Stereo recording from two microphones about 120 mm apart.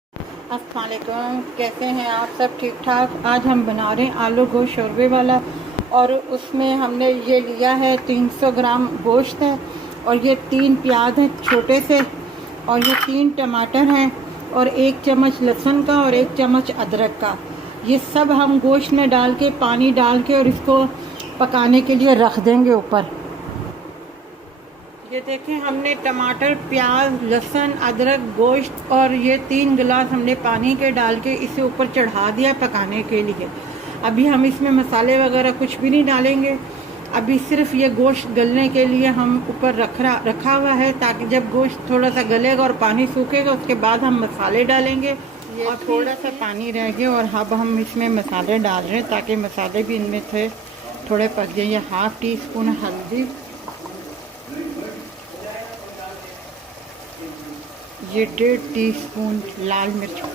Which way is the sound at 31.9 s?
65° right (ahead or behind).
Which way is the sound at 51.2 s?
70° right (ahead or behind).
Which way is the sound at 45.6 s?
85° right.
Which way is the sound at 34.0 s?
70° right (ahead or behind).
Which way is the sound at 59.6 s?
80° right.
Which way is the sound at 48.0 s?
70° right (ahead or behind).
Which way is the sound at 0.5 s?
45° right (ahead or behind).